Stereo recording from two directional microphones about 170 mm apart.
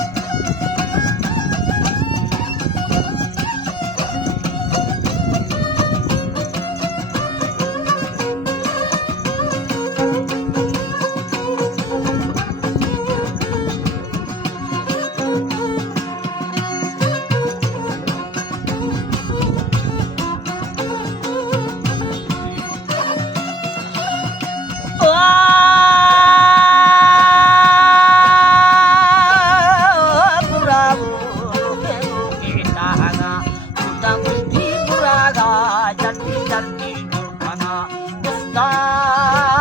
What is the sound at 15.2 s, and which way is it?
Music, 25° left (ahead or behind).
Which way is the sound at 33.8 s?
25° left (ahead or behind).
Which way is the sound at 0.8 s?
25° left (ahead or behind).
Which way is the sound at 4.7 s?
25° left (ahead or behind).